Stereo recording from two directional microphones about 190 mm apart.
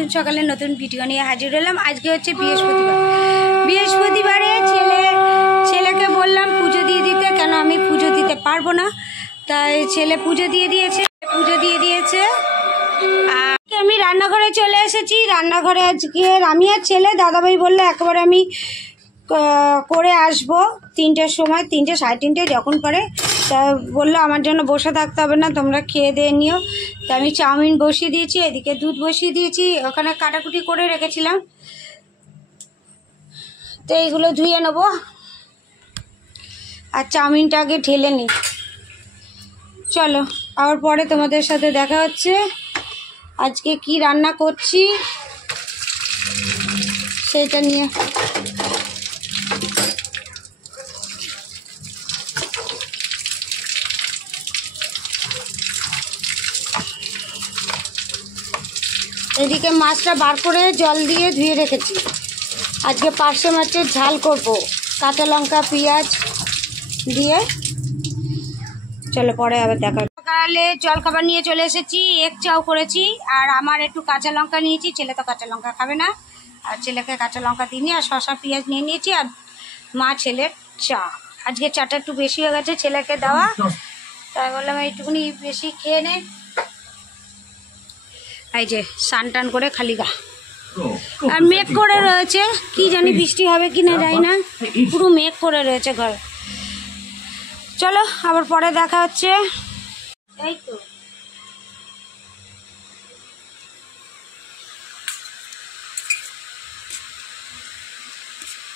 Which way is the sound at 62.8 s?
10° left (ahead or behind).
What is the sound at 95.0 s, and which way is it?
Speech, 5° left (ahead or behind).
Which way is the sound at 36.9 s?
Centre (ahead or behind).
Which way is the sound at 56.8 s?
20° left (ahead or behind).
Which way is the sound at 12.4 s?
60° right (ahead or behind).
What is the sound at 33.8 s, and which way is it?
A woman's voice, 20° right (ahead or behind).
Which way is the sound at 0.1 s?
5° left (ahead or behind).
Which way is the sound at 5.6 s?
Centre (ahead or behind).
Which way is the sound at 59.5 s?
5° left (ahead or behind).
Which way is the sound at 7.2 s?
Centre (ahead or behind).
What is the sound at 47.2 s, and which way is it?
Speech, 10° left (ahead or behind).